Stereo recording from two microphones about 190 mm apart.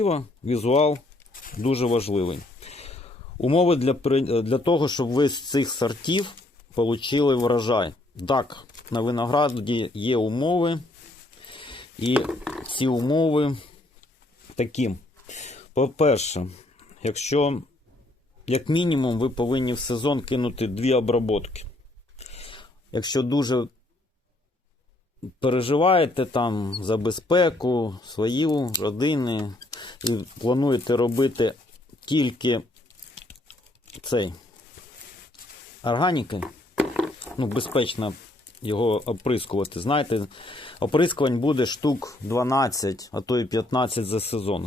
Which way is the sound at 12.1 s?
5° right (ahead or behind).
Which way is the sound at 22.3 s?
30° left (ahead or behind).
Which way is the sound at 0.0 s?
30° left (ahead or behind).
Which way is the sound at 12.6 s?
25° left (ahead or behind).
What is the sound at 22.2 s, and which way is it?
Biting, 35° left (ahead or behind).